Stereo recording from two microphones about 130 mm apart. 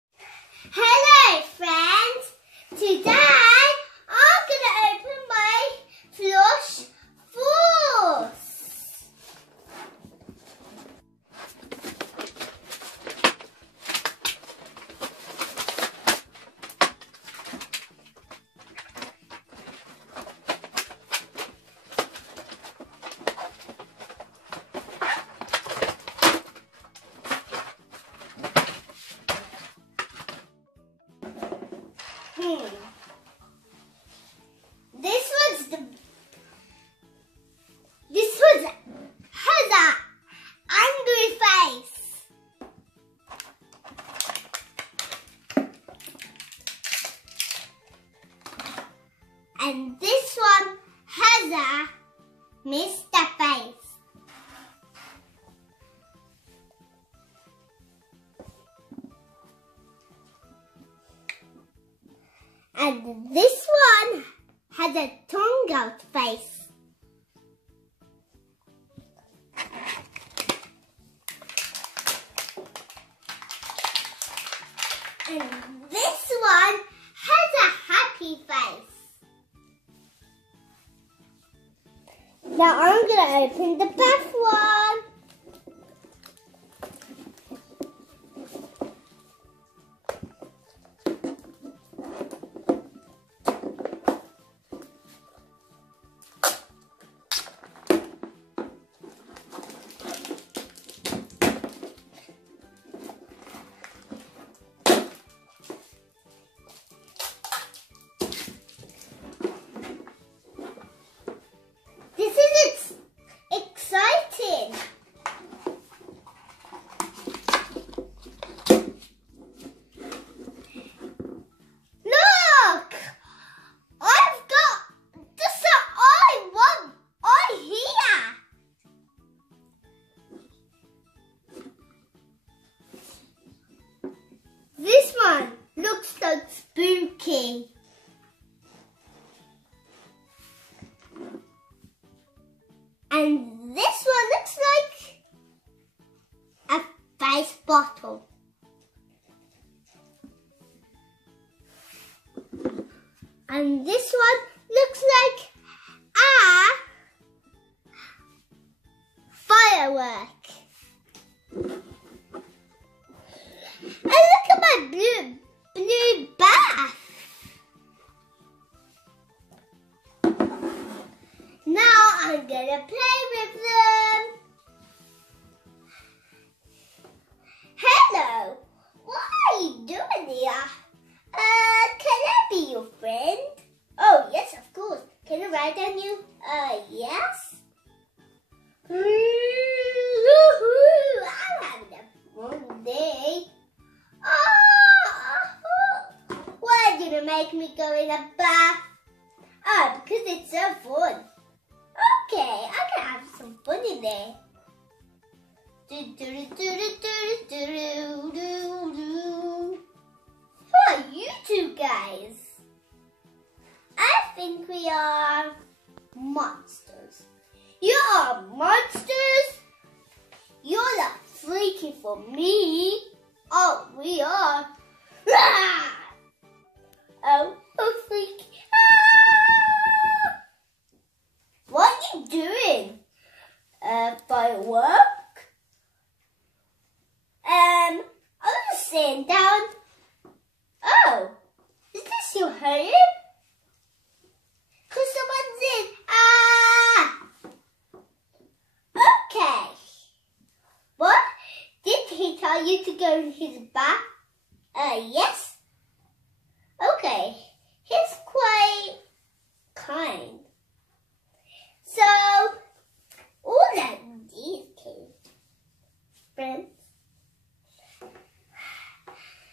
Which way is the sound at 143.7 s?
5° right (ahead or behind).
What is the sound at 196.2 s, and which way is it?
A child's voice, 10° left (ahead or behind).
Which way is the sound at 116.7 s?
Centre (ahead or behind).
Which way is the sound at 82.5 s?
20° right (ahead or behind).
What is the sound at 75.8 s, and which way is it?
A child's voice, centre (ahead or behind).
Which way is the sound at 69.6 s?
90° right.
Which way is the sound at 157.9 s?
5° left (ahead or behind).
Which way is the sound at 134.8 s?
15° right (ahead or behind).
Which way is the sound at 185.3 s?
Centre (ahead or behind).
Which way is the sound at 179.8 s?
5° right (ahead or behind).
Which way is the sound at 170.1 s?
15° left (ahead or behind).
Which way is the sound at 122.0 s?
15° right (ahead or behind).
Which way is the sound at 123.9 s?
5° right (ahead or behind).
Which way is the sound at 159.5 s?
Centre (ahead or behind).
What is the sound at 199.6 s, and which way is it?
A child's voice, 5° left (ahead or behind).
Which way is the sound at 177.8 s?
Centre (ahead or behind).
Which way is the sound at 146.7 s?
Centre (ahead or behind).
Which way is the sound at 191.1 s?
5° left (ahead or behind).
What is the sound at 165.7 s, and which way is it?
Music, 5° right (ahead or behind).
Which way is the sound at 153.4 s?
5° right (ahead or behind).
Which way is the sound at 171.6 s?
5° right (ahead or behind).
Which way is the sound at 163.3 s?
10° right (ahead or behind).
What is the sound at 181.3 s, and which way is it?
A child's voice, centre (ahead or behind).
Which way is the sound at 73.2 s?
5° right (ahead or behind).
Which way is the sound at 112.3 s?
Centre (ahead or behind).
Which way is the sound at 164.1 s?
5° right (ahead or behind).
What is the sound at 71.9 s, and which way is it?
Typewriter, 15° right (ahead or behind).